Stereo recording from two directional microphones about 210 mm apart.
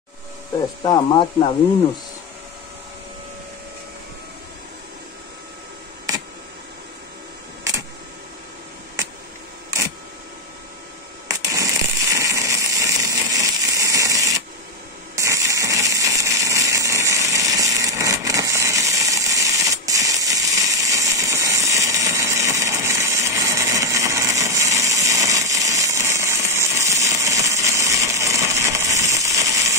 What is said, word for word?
Testar a máquina Linus.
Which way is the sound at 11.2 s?
15° right (ahead or behind).